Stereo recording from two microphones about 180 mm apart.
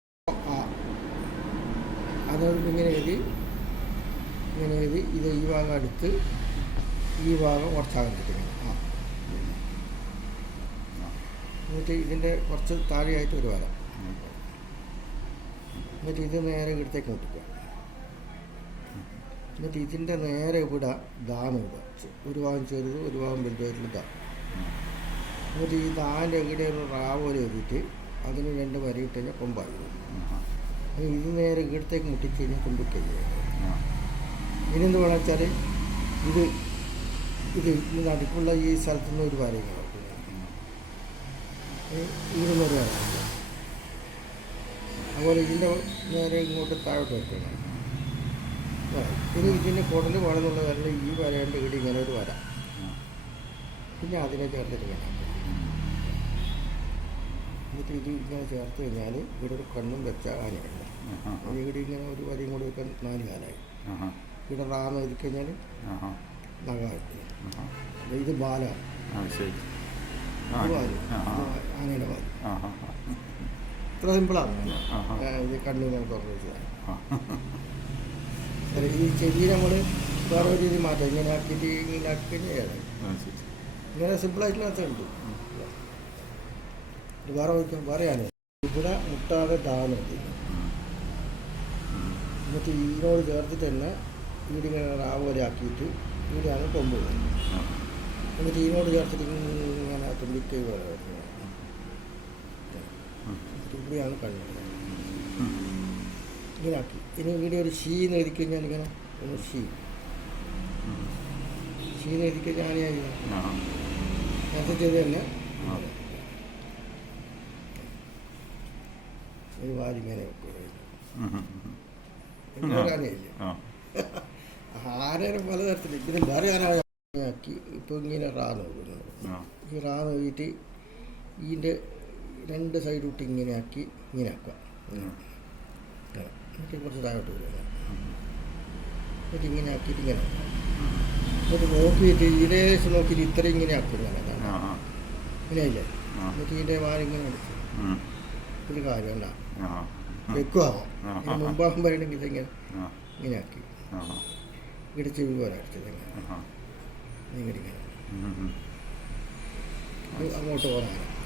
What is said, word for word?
അതുകൊണ്ട് ഇങ്ങനെ എഴുതി ഇങ്ങനെ എഴുതി ഇത് ഈ ഭാഗം എടുത്ത് ഈ ഭാഗം കുറച്ചകത്തിട്ട് ആ എന്നിട്ട് ഇതിൻ്റെ കുറച്ച് താഴെയായിട്ട് ഒരു വര എന്നിട്ട് ഇത് നേരെ ഇവിടത്തേക്ക് നോക്കുക എന്നിട്ട് ഇതിൻ്റെ നേരെ ഇവിടെ ദാന്ന് ഇടുക ഒരു ഭാഗം ചെറുത് ഒരു ഭാഗം വലുതായിട്ടുള്ള ദാ എന്നിട്ട് ഈ ദാൻ്റെ ഇവിടെ ഒരു റാവ് പോലെ എഴുതിയിട്ട് അതിന് രണ്ട് വരയിട്ട് കഴിഞ്ഞാൽ കൊമ്പായി ഇത് നേരെ ഇവിടത്തേക്ക് മുട്ടിച്ച് കഴിഞ്ഞാൽ കൊമ്പിട്ട് ചെയ്യുക ഇനിയെന്ത് വേണം വെച്ചാൽ ഇത് ഇത് ഈ നടുക്കുള്ള ഈ സ്ഥലത്തുനിന്ന് ഒരു വര ഇവിടുന്ന് ഒരു വര അതുപോലെ ഇതിൻ്റെ നേരെ ഇങ്ങോട്ട് താഴോട്ട് വെക്കണം ഇനി ഇതിൻ്റെ കുടൽ വേണമെന്നുള്ള വരൽ ഈ വരേൻ്റെ ഇവിടെ ഇങ്ങനെ ഒരു വര പിന്നെ അതിനെ ചേർത്തിട്ട് വേണം എന്നിട്ട് ഇത് ഇങ്ങനെ ചേർത്ത് കഴിഞ്ഞാൽ ഇവിടെ ഒരു കണ്ണും വെച്ച ആനയുണ്ട് ഇവിടെ ഇങ്ങനെ ഒരു വരയും കൂടി വെക്കാൻ നാല് കാലായി ഇവിടെ റാന്ന് എഴുതി കഴിഞ്ഞാൽ നഗായിട്ട് ഇത് ബാലാണ് ആനയുടെ ബാല് ഇത്ര സിമ്പിളാണ് ഇത് കണ്ണു ഇങ്ങനെ തുറന്നു വെച്ചതാണ് ഈ ചെവി നമ്മൾ വേറെ ഒരു രീതി മാറ്റാം ഇങ്ങനെ ആക്കിയിട്ട് ഇങ്ങനെ ആക്കി കഴിഞ്ഞാൽ ഇങ്ങനെ സിമ്പിളായിട്ടുള്ള ഉണ്ട് വേറെ വയ്ക്കാം വേറെയാണ് ഇവിടെ മുട്ടാതെ താന്ന് എന്നിട്ട് ഇതിനോട് ചേർത്തിട്ട് തന്നെ വീടിങ്ങനെ റാവ് പോലെ ആക്കിയിട്ട് ഇവിടെയാണ് കൊമ്പ് എന്നിട്ട് ഇതിനോട് ചേർത്തിട്ട് ഇങ്ങനെ തുമ്പിക്കൈ പോലെ വരുന്നത് ഇവിടെയാണ് കണ്ണ് ഇങ്ങനെ ആക്കി ഇനി ഇവിടെ ഒരു ഷീ എഴുതി കഴിഞ്ഞാൽ ഇങ്ങനെ ഒന്ന് ഷീ ഷീ എഴുതി കഴിഞ്ഞാൽ ആനയായി നേരത്തെ ചെയ്ത് തന്നെ ഒരു വാരിങ്ങനെ ആനയില്ല ആനേനെ പലതരത്തിൽ ഇതിന് വേറെ ആനാക്കി ഇപ്പോൾ ഇങ്ങനെ റാ നോക്കുന്നത് ഈ റാ നോക്കിയിട്ട് ഇതിൻ്റെ രണ്ട് സൈഡ് വിട്ട് ഇങ്ങനെ ആക്കി ഇങ്ങനെ ആക്കുക എന്നിട്ട് കുറച്ച് താഴോട്ട് വരിക എന്നിട്ട് ഇങ്ങനെ ആക്കിയിട്ട് ഇങ്ങനെ എന്നിട്ട് നോക്കിയിട്ട് ഏകദേശം നോക്കിയിട്ട് ഇത്ര ഇങ്ങനെ ആക്കും ഇങ്ങനെ ഇങ്ങനെയല്ലേ എന്നിട്ട് ഇതിൻ്റെ വാരിങ്ങനെ എടുത്ത് ഒരു കാര്യമല്ല വെക്കുവാകും ഇതിന് മുമ്പാകും പറയണമെങ്കിൽ ഇതെങ്ങനെ ഇങ്ങനെ ആക്കി ഇവിടെ ചെവി പോലെ അടിച്ചത് ഇങ്ങനെ ഇങ്ങനെ അങ്ങോട്ട് പോകാനാണ്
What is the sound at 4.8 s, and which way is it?
Speech, 55° right (ahead or behind).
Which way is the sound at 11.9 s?
50° right (ahead or behind).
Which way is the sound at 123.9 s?
40° right (ahead or behind).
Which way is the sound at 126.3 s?
45° right (ahead or behind).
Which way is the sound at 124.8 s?
55° right (ahead or behind).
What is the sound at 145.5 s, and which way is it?
Speech, 50° right (ahead or behind).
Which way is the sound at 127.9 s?
50° right (ahead or behind).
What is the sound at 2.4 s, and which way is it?
Speech, 60° right (ahead or behind).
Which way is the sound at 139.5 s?
50° right (ahead or behind).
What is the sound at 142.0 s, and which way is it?
Speech, 50° right (ahead or behind).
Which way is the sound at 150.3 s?
45° right (ahead or behind).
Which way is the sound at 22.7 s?
55° right (ahead or behind).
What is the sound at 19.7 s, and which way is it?
Speech, 50° right (ahead or behind).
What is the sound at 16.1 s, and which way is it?
Speech, 50° right (ahead or behind).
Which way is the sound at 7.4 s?
45° right (ahead or behind).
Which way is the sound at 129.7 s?
50° right (ahead or behind).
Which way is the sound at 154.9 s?
50° right (ahead or behind).